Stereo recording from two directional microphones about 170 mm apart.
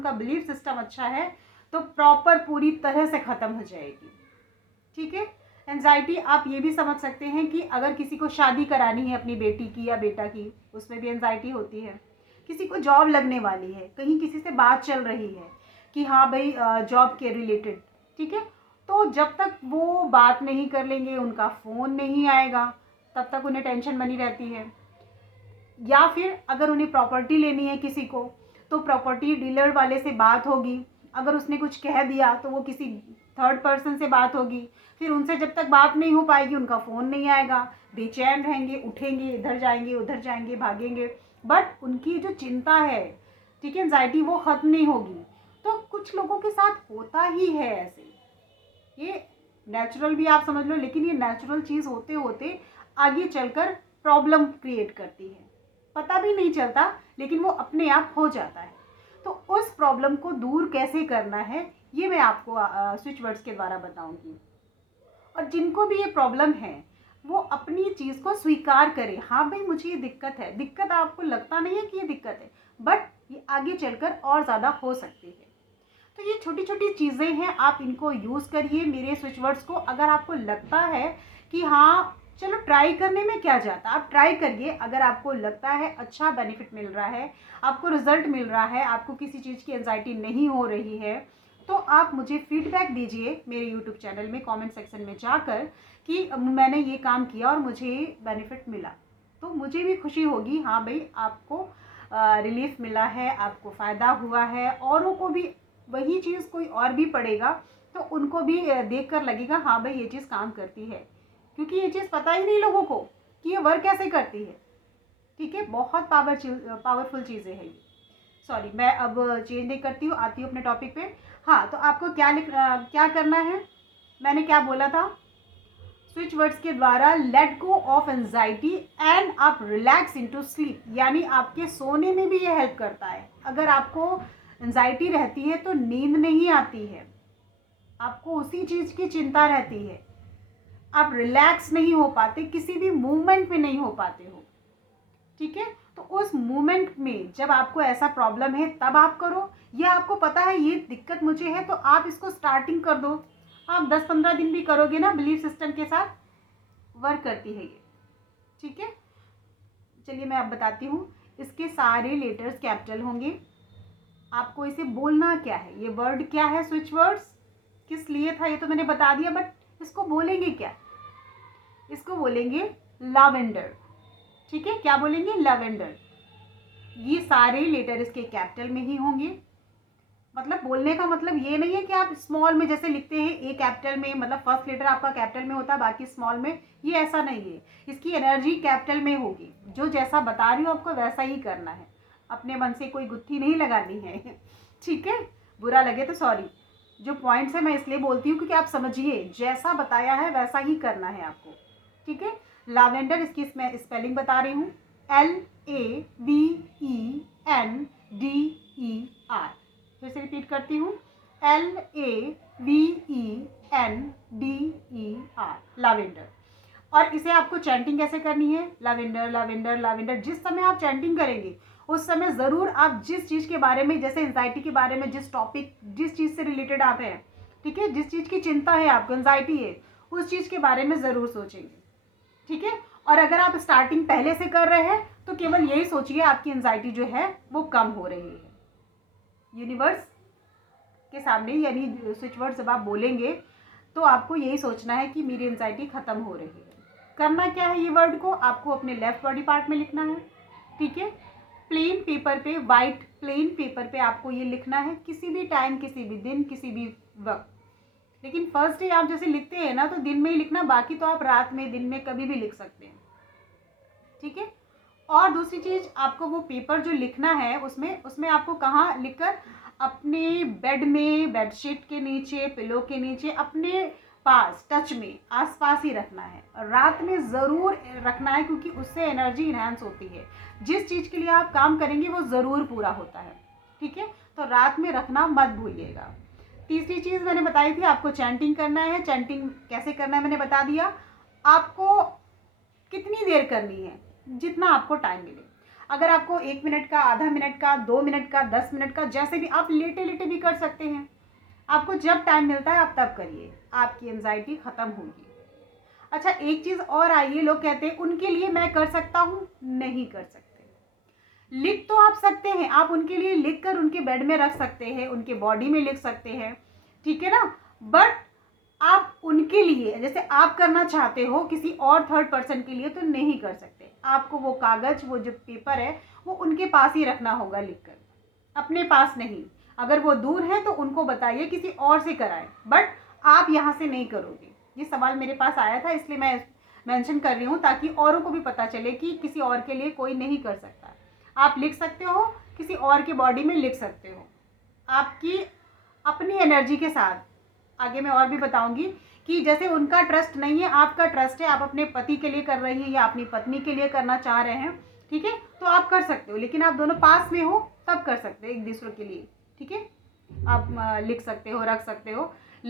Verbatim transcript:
का belief system अच्छा है तो प्रॉपर पूरी तरह से ख़त्म हो जाएगी। ठीक है। एंजाइटी आप ये भी समझ सकते हैं कि अगर किसी को शादी करानी है अपनी बेटी की या बेटा की, उसमें भी एंजाइटी होती है। किसी को जॉब लगने वाली है, कहीं किसी से बात चल रही है कि हाँ भाई जॉब के रिलेटेड, ठीक है, तो जब तक वो बात नहीं कर लेंगे, उनका फ़ोन नहीं आएगा, तब तक उन्हें टेंशन बनी रहती है। या फिर अगर उन्हें प्रॉपर्टी लेनी है किसी को, तो प्रॉपर्टी डीलर वाले से बात होगी, अगर उसने कुछ कह दिया तो वो किसी थर्ड पर्सन से बात होगी, फिर उनसे जब तक बात नहीं हो पाएगी उनका फ़ोन नहीं आएगा, बेचैन रहेंगे, उठेंगे, इधर जाएंगे उधर जाएंगे, भागेंगे, बट उनकी जो चिंता है, ठीक है, एंजाइटी, वो ख़त्म नहीं होगी। तो कुछ लोगों के साथ होता ही है ऐसे, ये नेचुरल भी आप समझ लो, लेकिन ये नेचुरल चीज़ होते होते आगे चलकर प्रॉब्लम क्रिएट करती है, पता भी नहीं चलता, लेकिन वो अपने आप हो जाता है। तो उस प्रॉब्लम को दूर कैसे करना है ये मैं आपको स्विच वर्ड्स के द्वारा बताऊंगी। और जिनको भी ये प्रॉब्लम है वो अपनी चीज़ को स्वीकार करें, हाँ भाई मुझे ये दिक्कत है। दिक्कत आपको लगता नहीं है कि ये दिक्कत है, बट ये आगे चलकर और ज़्यादा हो सकती है। तो ये छोटी छोटी चीज़ें हैं, आप इनको यूज़ करिए मेरे स्विच वर्ड्स को। अगर आपको लगता है कि हाँ चलो ट्राई करने में क्या जाता, आप ट्राई करिए। अगर आपको लगता है अच्छा बेनिफिट मिल रहा है, आपको रिजल्ट मिल रहा है, आपको किसी चीज़ की एंजाइटी नहीं हो रही है, तो आप मुझे फीडबैक दीजिए मेरे यूट्यूब चैनल में कमेंट सेक्शन में जाकर कि मैंने ये काम किया और मुझे बेनिफिट मिला। तो मुझे भी खुशी होगी, हाँ भाई आपको रिलीफ मिला है, आपको फ़ायदा हुआ है, औरों को भी वही चीज़ कोई और भी पड़ेगा तो उनको भी देखकर लगेगा हाँ भाई ये चीज़ काम करती है, क्योंकि ये चीज़ पता ही नहीं लोगों को कि ये वर्क कैसे करती है। ठीक है, बहुत पावर पावरफुल चीज़ें हैं ये। सॉरी, मैं अब चेंज नहीं करती हूँ, आती हूँ अपने टॉपिक पे। हाँ, तो आपको क्या लिख क्या करना है, मैंने क्या बोला था, स्विच वर्ड्स के द्वारा let go of anxiety and आप रिलैक्स इनटू स्लीप, यानी आपके सोने में भी ये हेल्प करता है। अगर आपको एंजाइटी रहती है तो नींद नहीं आती है, आपको उसी चीज़ की चिंता रहती है, आप रिलैक्स नहीं हो पाते, किसी भी मूवमेंट में नहीं हो पाते हो। ठीक है, तो उस मूवमेंट में जब आपको ऐसा प्रॉब्लम है तब आप करो, या आपको पता है ये दिक्कत मुझे है तो आप इसको स्टार्टिंग कर दो। आप दस पंद्रह दिन भी करोगे ना, बिलीफ सिस्टम के साथ वर्क करती है ये। ठीक है, चलिए मैं अब बताती हूँ। इसके सारे लेटर्स कैपिटल होंगे। आपको इसे बोलना क्या है, ये वर्ड क्या है, स्विच वर्ड्स किस लिए था ये तो मैंने बता दिया, बट इसको बोलेंगे क्या, इसको बोलेंगे लैवेंडर। ठीक है, क्या बोलेंगे, लैवेंडर। ये सारे लेटर इसके कैपिटल में ही होंगे। मतलब बोलने का मतलब ये नहीं है कि आप स्मॉल में जैसे लिखते हैं ए कैपिटल में, मतलब फर्स्ट लेटर आपका कैपिटल में होता है बाकी स्मॉल में, ये ऐसा नहीं है। इसकी एनर्जी कैपिटल में होगी। जो जैसा बता रही हूँ आपको वैसा ही करना है, अपने मन से कोई गुत्थी नहीं लगानी है। ठीक है, बुरा लगे तो सॉरी। जो पॉइंट्स है मैं इसलिए बोलती हूँ क्योंकि आप समझिए, जैसा बताया है वैसा ही करना है आपको। ठीक है, लैवेंडर इसकी स्पेलिंग बता रही हूँ, L A V E N D E R. फिर से रिपीट करती हूँ, L A V E N D E R, lavender. और इसे आपको चैंटिंग कैसे करनी है, लैवेंडर लैवेंडर लैवेंडर। जिस समय आप चैंटिंग करेंगे उस समय ज़रूर आप जिस चीज़ के बारे में, जैसे एंजाइटी के बारे में, जिस टॉपिक, जिस चीज़ से रिलेटेड आप हैं, ठीक है, जिस चीज़ की चिंता है आपको, एंजाइटी है, उस चीज़ के बारे में ज़रूर सोचेंगे। ठीक है, और अगर आप स्टार्टिंग पहले से कर रहे हैं तो केवल यही सोचिए आपकी एंजाइटी जो है वो कम हो रही है। यूनिवर्स के सामने यानी स्विच वर्ड जब आप बोलेंगे तो आपको यही सोचना है कि मेरी एंजाइटी ख़त्म हो रही है। करना क्या है, ये वर्ड को आपको अपने लेफ्ट बॉडी पार्ट में लिखना है। ठीक है, प्लेन पेपर पे, वाइट प्लेन पेपर पे आपको ये लिखना है, किसी भी टाइम, किसी भी दिन, किसी भी वक्त। लेकिन फर्स्ट डे आप जैसे लिखते हैं ना तो दिन में ही लिखना, बाकी तो आप रात में, दिन में, कभी भी लिख सकते हैं। ठीक है, और दूसरी चीज़, आपको वो पेपर जो लिखना है उसमें उसमें आपको कहाँ लिखकर, अपने बेड में, बेडशीट के नीचे, पिलो के नीचे, अपने पास, टच में, आसपास ही रखना है। रात में ज़रूर रखना है क्योंकि उससे एनर्जी इन्हांस होती है। जिस चीज़ के लिए आप काम करेंगे वो ज़रूर पूरा होता है। ठीक है, तो रात में रखना मत भूलिएगा। तीसरी चीज़ मैंने बताई थी, आपको चैंटिंग करना है। चैंटिंग कैसे करना है मैंने बता दिया। आपको कितनी देर करनी है, जितना आपको टाइम मिले। अगर आपको एक मिनट का, आधा मिनट का, दो मिनट का, दस मिनट का, जैसे भी, आप लेटे लेटे भी कर सकते हैं। आपको जब टाइम मिलता है आप तब करिए, आपकी एंजाइटी ख़त्म होगी। अच्छा, एक चीज़ और आई है, लोग कहते हैं उनके लिए मैं कर सकता हूँ, नहीं कर सकते। लिख तो आप सकते हैं, आप उनके लिए लिख कर उनके बेड में रख सकते हैं, उनके बॉडी में लिख सकते हैं। ठीक है ना, बट आप उनके लिए जैसे आप करना चाहते हो किसी और थर्ड पर्सन के लिए तो नहीं कर सकते। आपको वो कागज़, वो जो पेपर है वो उनके पास ही रखना होगा लिखकर, अपने पास नहीं। अगर वो दूर है तो उनको बताइए किसी और से कराएं, बट आप यहाँ से नहीं करोगे। ये सवाल मेरे पास आया था इसलिए मैं मेंशन कर रही हूँ ताकि औरों को भी पता चले कि किसी और के लिए कोई नहीं कर सकता। आप लिख सकते हो, किसी और के बॉडी में लिख सकते हो, आपकी अपनी एनर्जी के साथ। आगे मैं और भी बताऊंगी कि जैसे उनका ट्रस्ट नहीं है, आपका ट्रस्ट है, आप अपने पति के लिए कर रही हैं या अपनी पत्नी के लिए करना चाह रहे हैं, ठीक है, तो आप कर सकते हो। लेकिन आप दोनों पास में हो तब कर सकते हो एक दूसरे के लिए। ठीक है, आप लिख सकते हो, रख सकते हो।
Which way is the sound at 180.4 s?
35° left (ahead or behind).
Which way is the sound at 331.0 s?
35° left (ahead or behind).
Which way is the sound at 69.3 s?
35° left (ahead or behind).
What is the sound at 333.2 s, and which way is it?
A woman's voice, 35° left (ahead or behind).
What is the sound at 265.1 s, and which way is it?
A woman's voice, 35° left (ahead or behind).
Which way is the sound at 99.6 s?
35° left (ahead or behind).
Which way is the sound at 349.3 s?
30° left (ahead or behind).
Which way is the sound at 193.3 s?
35° left (ahead or behind).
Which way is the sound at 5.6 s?
35° left (ahead or behind).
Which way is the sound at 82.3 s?
35° left (ahead or behind).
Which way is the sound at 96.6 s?
35° left (ahead or behind).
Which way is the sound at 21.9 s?
35° left (ahead or behind).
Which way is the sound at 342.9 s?
35° left (ahead or behind).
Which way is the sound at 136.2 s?
35° left (ahead or behind).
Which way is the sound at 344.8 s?
35° left (ahead or behind).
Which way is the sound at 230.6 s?
35° left (ahead or behind).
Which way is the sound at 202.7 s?
30° left (ahead or behind).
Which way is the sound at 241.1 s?
35° left (ahead or behind).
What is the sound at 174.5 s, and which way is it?
Speech, 35° left (ahead or behind).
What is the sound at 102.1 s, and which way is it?
A woman's voice, 35° left (ahead or behind).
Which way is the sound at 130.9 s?
35° left (ahead or behind).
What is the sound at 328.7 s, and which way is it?
A woman's voice, 35° left (ahead or behind).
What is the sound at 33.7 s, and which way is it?
A woman's voice, 35° left (ahead or behind).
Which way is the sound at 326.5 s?
35° left (ahead or behind).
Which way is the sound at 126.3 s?
35° left (ahead or behind).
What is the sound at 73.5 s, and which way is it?
A woman's voice, 35° left (ahead or behind).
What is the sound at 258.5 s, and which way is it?
A woman's voice, 35° left (ahead or behind).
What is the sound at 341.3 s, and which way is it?
A woman's voice, 35° left (ahead or behind).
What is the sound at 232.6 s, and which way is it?
A woman's voice, 35° left (ahead or behind).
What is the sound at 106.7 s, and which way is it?
A woman's voice, 35° left (ahead or behind).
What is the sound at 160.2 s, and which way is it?
Speech, 30° left (ahead or behind).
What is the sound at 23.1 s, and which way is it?
A woman's voice, 35° left (ahead or behind).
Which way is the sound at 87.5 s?
35° left (ahead or behind).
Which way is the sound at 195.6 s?
35° left (ahead or behind).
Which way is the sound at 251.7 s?
35° left (ahead or behind).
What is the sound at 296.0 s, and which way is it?
A woman's voice, 35° left (ahead or behind).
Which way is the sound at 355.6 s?
35° left (ahead or behind).